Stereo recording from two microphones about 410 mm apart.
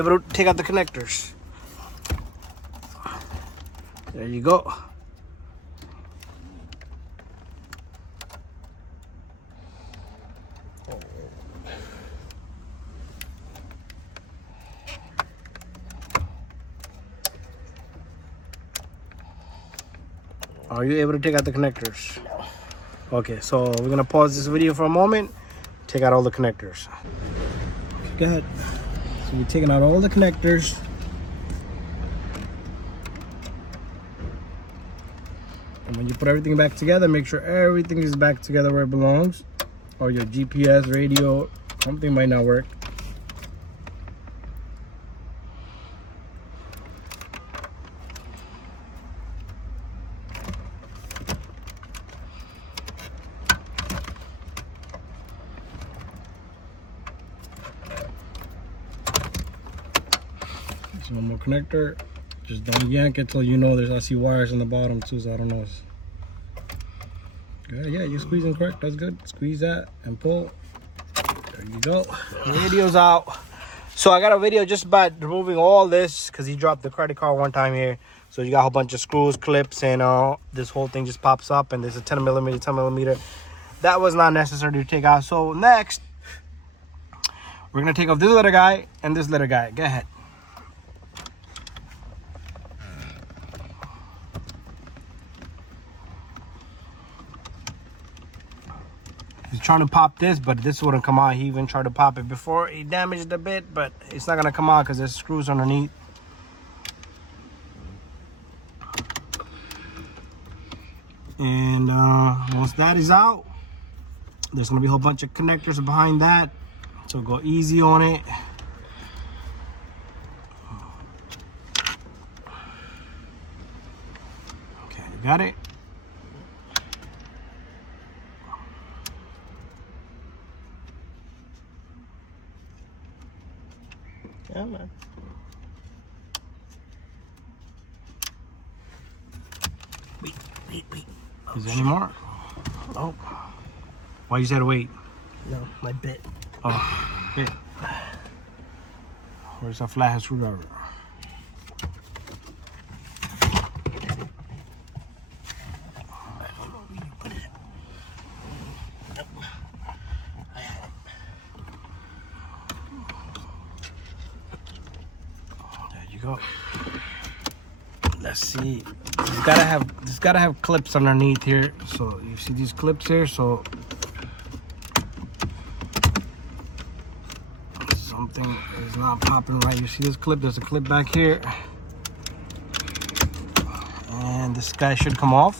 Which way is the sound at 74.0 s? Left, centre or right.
Centre.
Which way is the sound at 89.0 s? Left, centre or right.
Centre.